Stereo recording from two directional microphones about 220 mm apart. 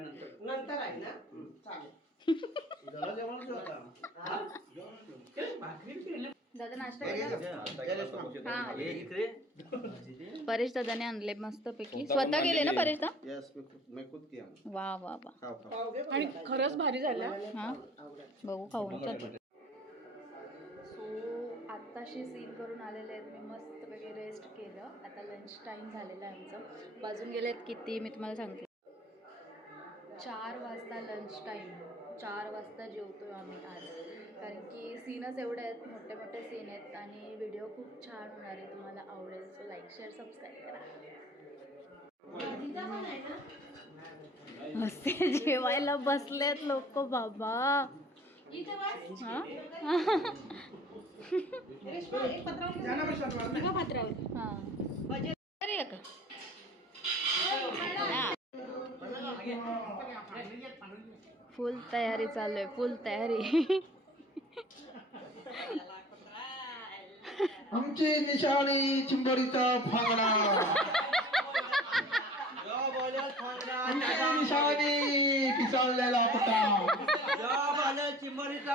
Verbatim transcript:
नंतर आहे ना चालेल जरा जेवण होता हां जेवण भाकरी केलं दादा नाश्ता केला हां इकडे परेश दादाने आणले मस्त पैकी स्वतः केले ना परेश दा यस मैं खुद किया वाह वाह वाह आणि खरंच भारी झाला हां बघू खाऊन सो आत्ताशी सीन करून आलेले आहेत मी मस्त पैकी रेस्ट केलं आता लंच टाइम झालेला आहे आमचं वाजून गेलेत किती मी तुम्हाला सांगते चार वाजता लंच टाइम चार वाजता जेवतोय आम्ही आज कारण की सीनच एवढे आहेत मोठे मोठे सीन आहेत आणि व्हिडिओ खूप छान होणार आहे तुम्हाला आवडेल सो लाईक शेअर सबस्क्राईब करा मस्त जेवायला बसलेत लोक बाबा हां हां का फुल तयारी चालू आहे फुल तयारी आमची निशाणी चिंबोरीचा फांगडा आमची निशाणी पिसाळलेला पता चिंबोरीचा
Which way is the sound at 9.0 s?
Centre (ahead or behind).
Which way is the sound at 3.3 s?
10° left (ahead or behind).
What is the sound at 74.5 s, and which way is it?
Speech, centre (ahead or behind).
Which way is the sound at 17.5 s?
5° left (ahead or behind).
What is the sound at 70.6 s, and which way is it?
Snicker, 5° left (ahead or behind).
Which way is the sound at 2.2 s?
20° left (ahead or behind).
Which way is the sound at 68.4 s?
25° left (ahead or behind).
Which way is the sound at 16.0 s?
55° right (ahead or behind).